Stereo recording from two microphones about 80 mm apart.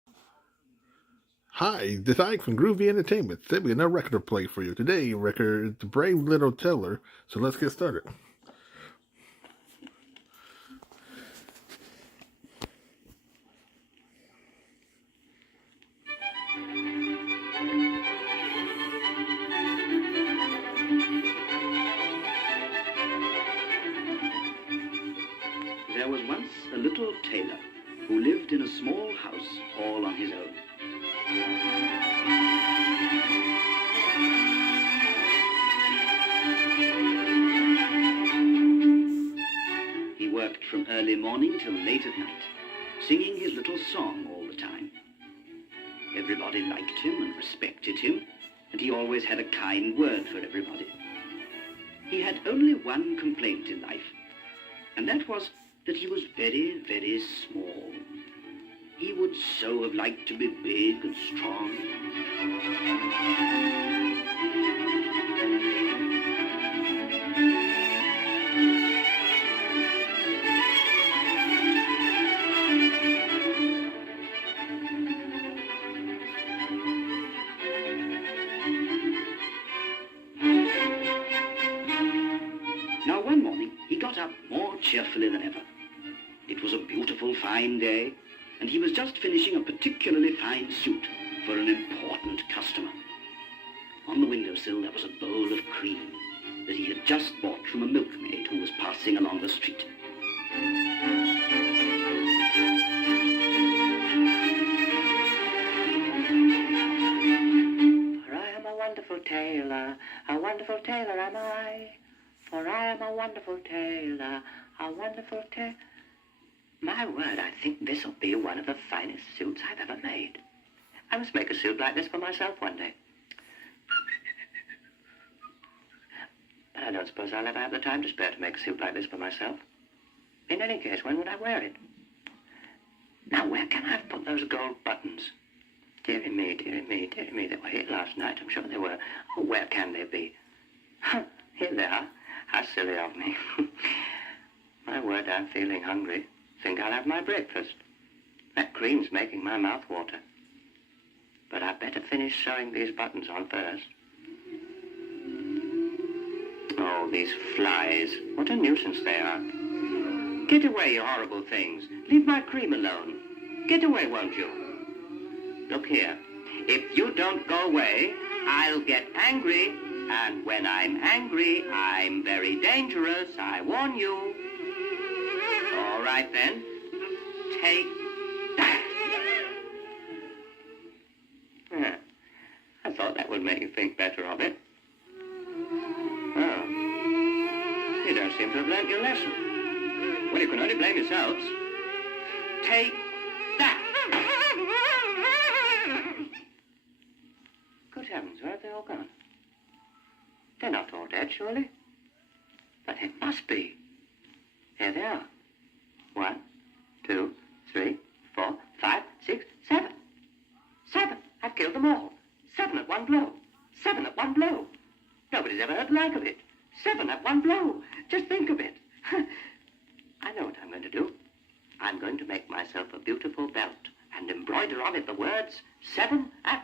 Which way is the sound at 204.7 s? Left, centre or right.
Left.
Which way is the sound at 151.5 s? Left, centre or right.
Left.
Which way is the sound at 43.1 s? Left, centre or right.
Left.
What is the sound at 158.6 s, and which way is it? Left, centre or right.
A man's voice, left.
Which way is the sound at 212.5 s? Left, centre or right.
Left.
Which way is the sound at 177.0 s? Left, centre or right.
Left.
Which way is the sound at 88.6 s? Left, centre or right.
Left.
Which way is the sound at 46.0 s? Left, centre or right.
Left.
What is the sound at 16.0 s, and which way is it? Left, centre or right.
Music, left.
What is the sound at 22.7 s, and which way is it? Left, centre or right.
Violin, left.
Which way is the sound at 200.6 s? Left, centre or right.
Left.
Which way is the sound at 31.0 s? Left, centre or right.
Left.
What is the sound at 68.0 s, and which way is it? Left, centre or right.
Music, left.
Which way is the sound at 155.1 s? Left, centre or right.
Left.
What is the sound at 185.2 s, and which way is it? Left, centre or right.
Music, left.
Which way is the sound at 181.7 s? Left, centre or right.
Left.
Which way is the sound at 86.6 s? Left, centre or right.
Left.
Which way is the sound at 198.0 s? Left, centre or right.
Left.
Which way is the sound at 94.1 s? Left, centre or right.
Left.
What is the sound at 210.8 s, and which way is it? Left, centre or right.
Dog, left.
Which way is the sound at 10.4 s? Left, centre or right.
Centre.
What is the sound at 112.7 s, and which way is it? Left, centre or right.
Speech, left.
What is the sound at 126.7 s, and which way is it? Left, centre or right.
Speech, left.